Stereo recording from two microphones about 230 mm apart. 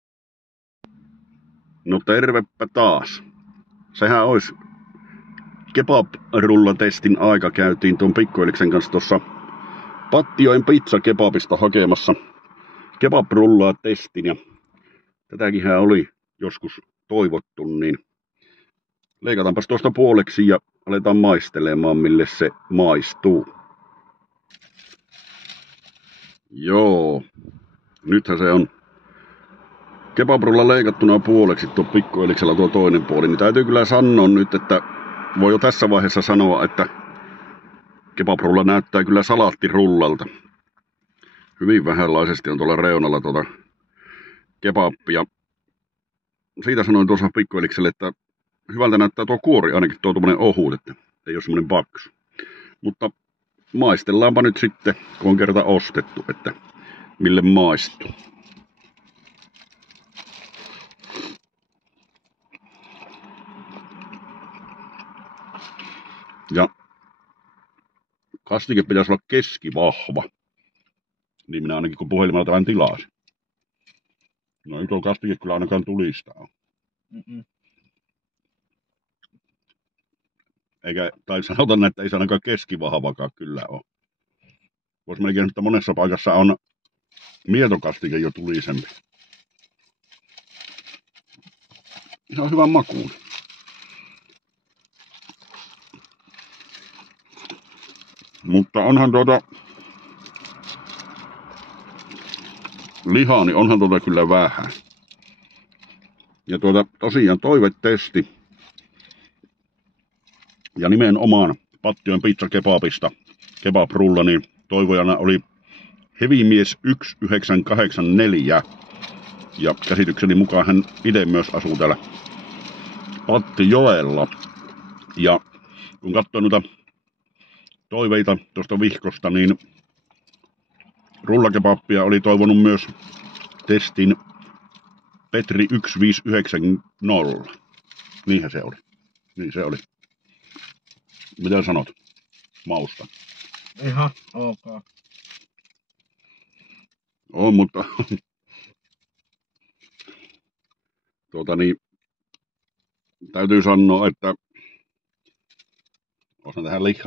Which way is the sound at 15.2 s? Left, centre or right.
Centre.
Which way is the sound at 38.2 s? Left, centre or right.
Centre.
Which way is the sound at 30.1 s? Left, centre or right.
Centre.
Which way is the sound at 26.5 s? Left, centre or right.
Centre.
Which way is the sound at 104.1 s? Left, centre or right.
Centre.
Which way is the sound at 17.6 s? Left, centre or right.
Centre.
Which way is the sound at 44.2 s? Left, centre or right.
Centre.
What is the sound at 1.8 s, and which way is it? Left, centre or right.
Speech, centre.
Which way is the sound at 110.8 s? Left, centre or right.
Centre.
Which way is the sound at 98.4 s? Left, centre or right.
Centre.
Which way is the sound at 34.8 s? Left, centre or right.
Centre.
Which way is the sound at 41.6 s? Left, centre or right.
Centre.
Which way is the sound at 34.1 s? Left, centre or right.
Centre.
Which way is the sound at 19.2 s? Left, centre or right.
Centre.